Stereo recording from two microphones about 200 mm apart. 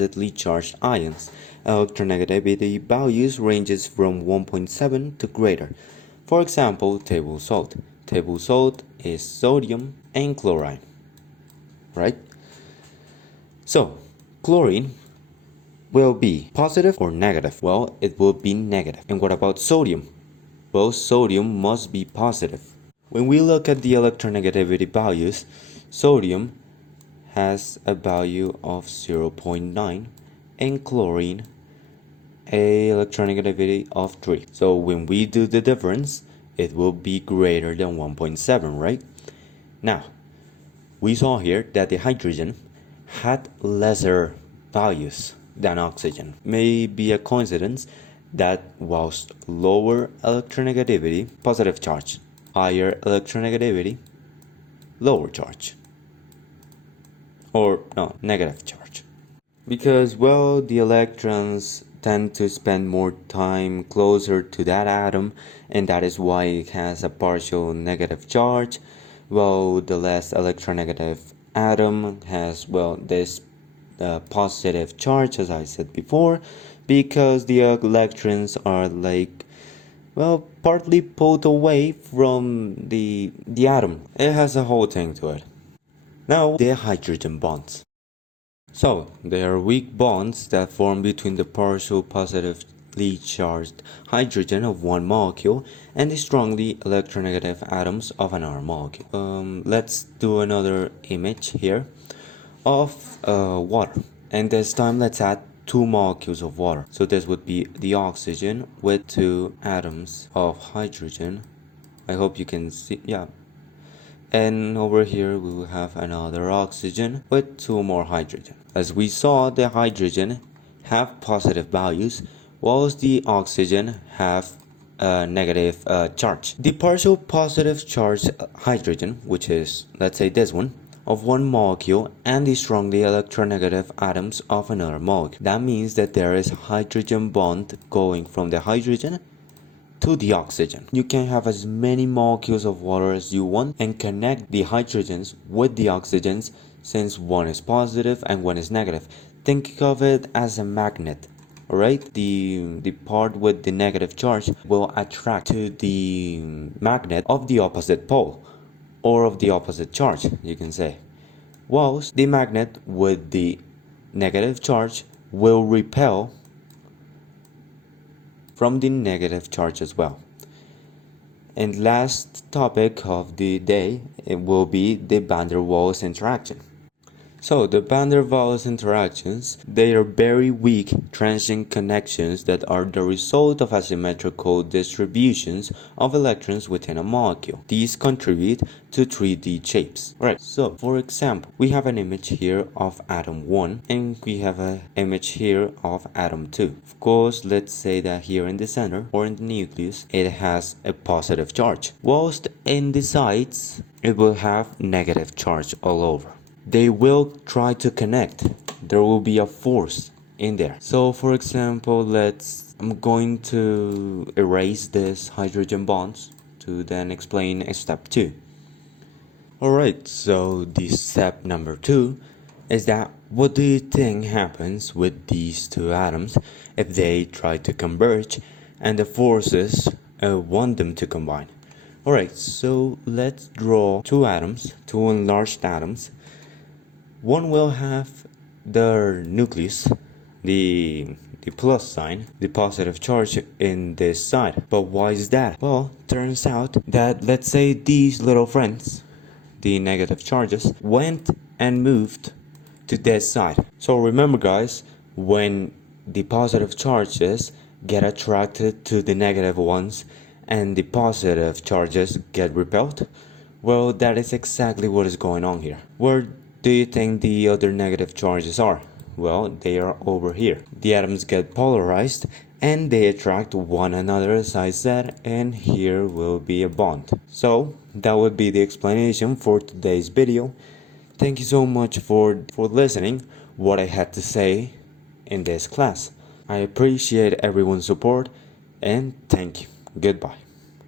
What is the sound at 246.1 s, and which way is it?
Speech, 40° left (ahead or behind).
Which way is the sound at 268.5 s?
35° left (ahead or behind).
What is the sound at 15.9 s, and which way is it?
Speech, 40° left (ahead or behind).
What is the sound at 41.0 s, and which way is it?
Speech, 35° left (ahead or behind).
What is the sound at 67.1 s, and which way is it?
Speech, 30° left (ahead or behind).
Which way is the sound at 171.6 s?
35° left (ahead or behind).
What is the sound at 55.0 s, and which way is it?
Speech, 40° left (ahead or behind).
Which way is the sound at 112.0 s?
40° left (ahead or behind).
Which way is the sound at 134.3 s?
35° left (ahead or behind).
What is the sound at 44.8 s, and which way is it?
Speech, 40° left (ahead or behind).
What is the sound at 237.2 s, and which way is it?
Speech, 40° left (ahead or behind).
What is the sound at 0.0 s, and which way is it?
Speech, 35° left (ahead or behind).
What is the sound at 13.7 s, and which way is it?
Speech, 35° left (ahead or behind).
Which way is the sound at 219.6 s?
40° left (ahead or behind).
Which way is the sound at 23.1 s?
40° left (ahead or behind).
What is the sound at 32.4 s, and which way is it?
Speech, 35° left (ahead or behind).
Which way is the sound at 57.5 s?
40° left (ahead or behind).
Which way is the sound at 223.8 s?
40° left (ahead or behind).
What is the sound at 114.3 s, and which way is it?
Speech, 40° left (ahead or behind).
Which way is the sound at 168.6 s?
30° left (ahead or behind).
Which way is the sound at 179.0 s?
35° left (ahead or behind).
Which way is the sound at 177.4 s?
35° left (ahead or behind).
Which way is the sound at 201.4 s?
35° left (ahead or behind).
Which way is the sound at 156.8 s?
35° left (ahead or behind).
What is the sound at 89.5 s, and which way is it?
Speech, 40° left (ahead or behind).